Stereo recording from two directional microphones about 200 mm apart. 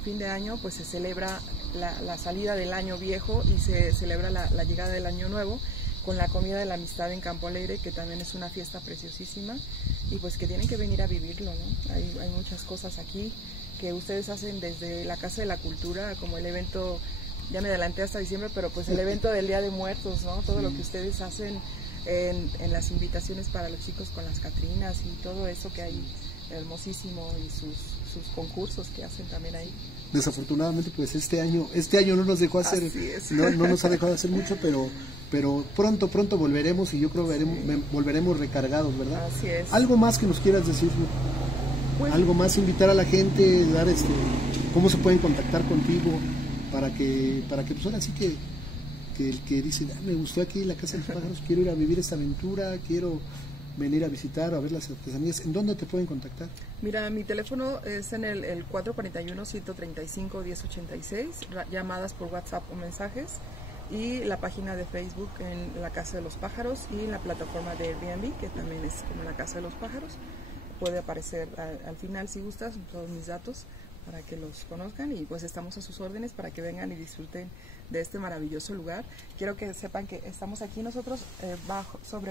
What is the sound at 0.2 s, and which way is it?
Speech, 15° right (ahead or behind).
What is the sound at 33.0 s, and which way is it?
Speech, 15° right (ahead or behind).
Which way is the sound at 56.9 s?
15° right (ahead or behind).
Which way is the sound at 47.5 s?
20° left (ahead or behind).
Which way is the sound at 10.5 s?
15° right (ahead or behind).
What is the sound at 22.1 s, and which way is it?
Speech, 15° right (ahead or behind).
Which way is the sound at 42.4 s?
15° left (ahead or behind).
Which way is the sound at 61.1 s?
10° right (ahead or behind).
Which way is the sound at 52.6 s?
20° left (ahead or behind).